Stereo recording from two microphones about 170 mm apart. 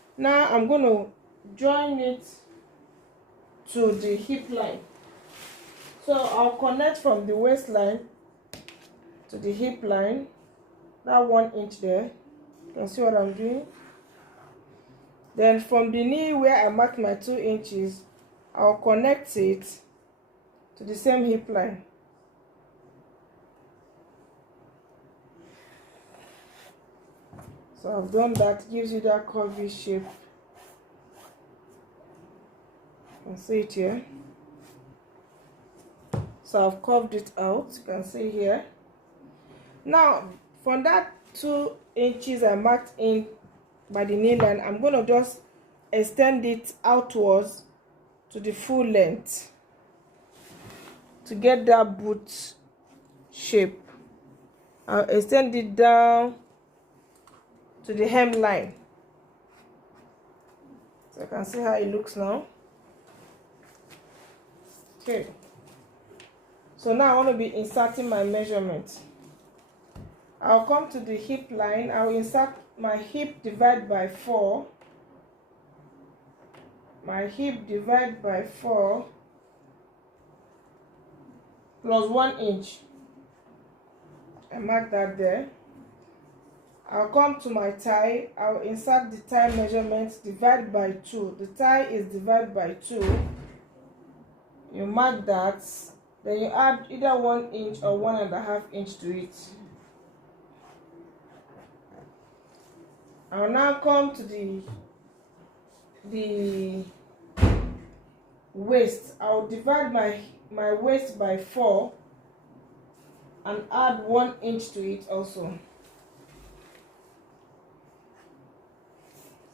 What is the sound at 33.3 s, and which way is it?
Speech, 55° right (ahead or behind).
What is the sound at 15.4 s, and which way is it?
Speech, 55° right (ahead or behind).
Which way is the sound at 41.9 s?
45° right (ahead or behind).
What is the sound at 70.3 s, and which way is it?
Speech, 55° right (ahead or behind).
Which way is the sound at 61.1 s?
15° right (ahead or behind).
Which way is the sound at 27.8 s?
55° right (ahead or behind).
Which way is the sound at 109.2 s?
55° right (ahead or behind).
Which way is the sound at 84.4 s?
50° right (ahead or behind).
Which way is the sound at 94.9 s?
30° right (ahead or behind).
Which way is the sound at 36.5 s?
55° right (ahead or behind).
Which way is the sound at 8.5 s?
20° left (ahead or behind).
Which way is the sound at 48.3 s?
45° right (ahead or behind).